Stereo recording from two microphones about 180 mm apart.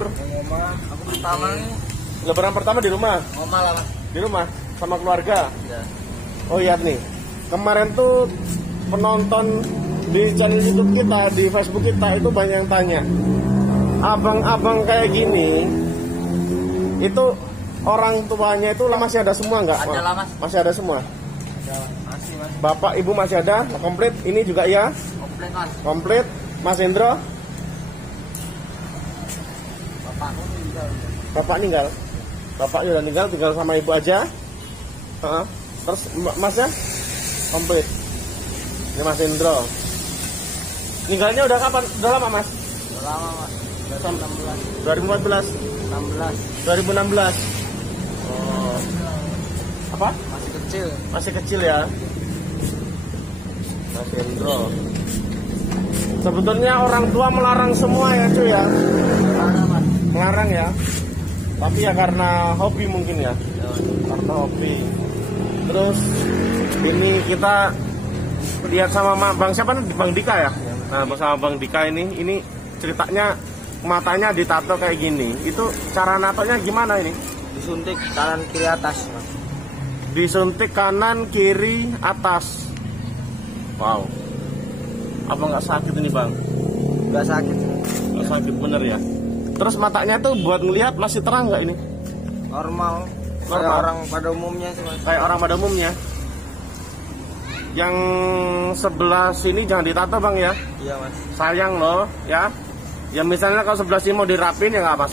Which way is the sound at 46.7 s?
25° right (ahead or behind).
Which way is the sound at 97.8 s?
20° right (ahead or behind).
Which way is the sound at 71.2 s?
5° right (ahead or behind).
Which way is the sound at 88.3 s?
30° right (ahead or behind).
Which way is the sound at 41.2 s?
15° right (ahead or behind).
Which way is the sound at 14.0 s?
10° right (ahead or behind).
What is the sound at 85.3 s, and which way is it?
A man's voice, 25° right (ahead or behind).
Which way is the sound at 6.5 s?
20° right (ahead or behind).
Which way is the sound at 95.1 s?
20° right (ahead or behind).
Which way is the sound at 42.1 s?
20° right (ahead or behind).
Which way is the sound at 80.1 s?
20° right (ahead or behind).